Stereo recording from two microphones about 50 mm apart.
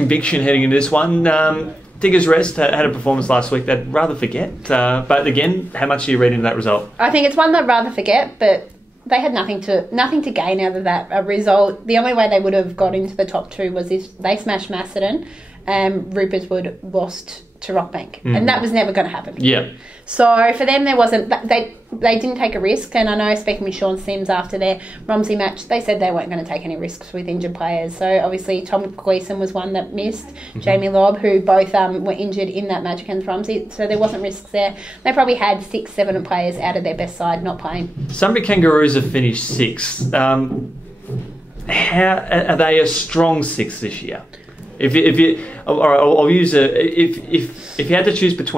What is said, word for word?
Conviction heading into this one. Um, Diggers Rest had a performance last week they'd rather forget. Uh, but again, how much do you read into that result? I think it's one they'd rather forget, but they had nothing to nothing to gain out of that a result. The only way they would have got into the top two was if they smashed Macedon and Rupert Wood lost to Rockbank. Mm. And that was never going to happen. Yeah. So for them, there wasn't... They they didn't take a risk. And I know, speaking with Sean Sims after their Romsey match, they said they weren't going to take any risks with injured players. So obviously, Tom Gleeson was one that missed. Mm-hmm. Jamie Lobb, who both um, were injured in that match against Romsey. So there wasn't risks there. They probably had six, seven players out of their best side not playing. Sunbury Kangaroos have finished sixth. Um, how are they a strong sixth this year? If you, if you, all right, I'll use a if if if you had to choose between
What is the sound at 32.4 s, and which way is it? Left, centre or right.
A woman's voice, centre.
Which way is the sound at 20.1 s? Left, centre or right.
Right.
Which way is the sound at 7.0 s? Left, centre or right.
Right.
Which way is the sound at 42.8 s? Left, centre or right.
Centre.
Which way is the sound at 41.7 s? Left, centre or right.
Left.